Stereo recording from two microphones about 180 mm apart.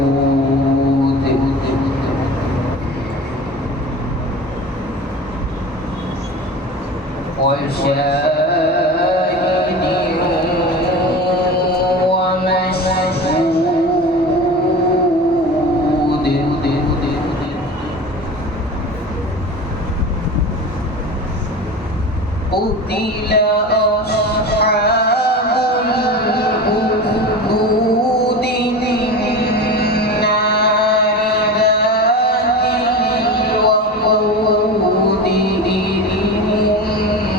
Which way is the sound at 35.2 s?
65° left (ahead or behind).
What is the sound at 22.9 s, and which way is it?
Music, 60° left (ahead or behind).